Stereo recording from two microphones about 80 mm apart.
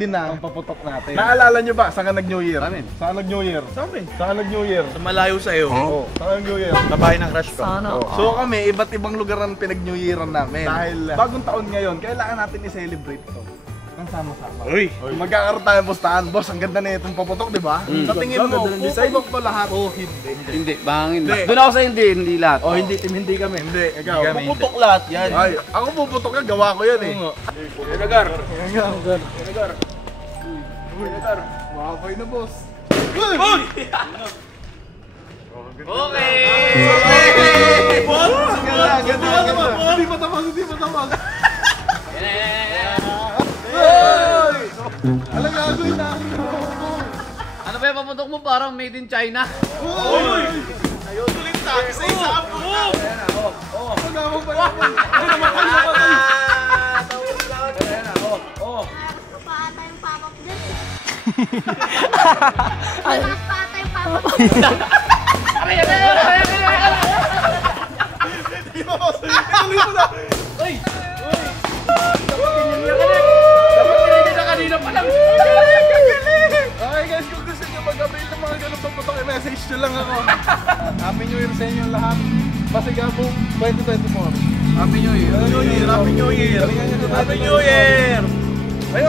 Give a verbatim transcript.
Yun na ang paputok natin. Naalala nyo ba? Saan ka nag-New Year? Saan? Saan nag-New Year? Sa amin. Saan nag-New Year? Sa malayo sa'yo. Oo. Saan nag-New Year? Sa bahay ng crush ko. Oh. So kami, iba't ibang lugar ang pinag-New Yearan namin. Dahil bagong taon ngayon, kailangan natin i-celebrate ito. Ang sama-sama. Uy! Magkakaroon tayo pustahan. Boss, ang ganda na itong paputok, di ba? Mm. Sa tingin mo, puputok ba lahat? O hindi? Hindi, bangin ba? Doon ako sa hindi, hindi lahat. O hindi, team hindi kami. Hindi, ikaw. Puputok lahat yan. Ay, ako puputok yan, gawa ko yan eh. Inagar! Inagar! Inagar! Inagar! Makapay na, boss. Uy! Okay! Okay! Boss! Ganda, ganda, ganda. Hindi matamag, hindi matamag. Alam nga gawin na. Ano ba yung paputok mo? Parang made in China. Uy! Ayun, tulit tayo sa isa ang buhok! Ayan na, oh. Oh. Pagkama pa naman. Ay, namatay, namatay. Ayan na, oh. Oh. Paata yung papap dyan. Paata yung papap dyan. Aray, aray, aray, aray. Hindi mo, boss. Ituloy mo na. Uy! Uy! Kanina pa lang. Okay guys, kung gusto nyo mag-avail ng mga ganun paputok, i-message nyo lang ako. Happy New Year sa inyo lahat. Masigabong twenty twenty-four. Happy New Year. Happy New Year. Happy New Year. Happy New Year.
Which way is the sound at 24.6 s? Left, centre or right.
Centre.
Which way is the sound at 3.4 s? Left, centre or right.
Centre.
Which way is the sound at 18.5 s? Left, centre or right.
Left.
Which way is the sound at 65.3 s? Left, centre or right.
Centre.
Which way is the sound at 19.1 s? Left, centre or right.
Centre.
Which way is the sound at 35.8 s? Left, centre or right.
Centre.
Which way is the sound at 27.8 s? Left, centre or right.
Centre.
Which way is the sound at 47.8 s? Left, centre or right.
Centre.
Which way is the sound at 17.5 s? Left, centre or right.
Centre.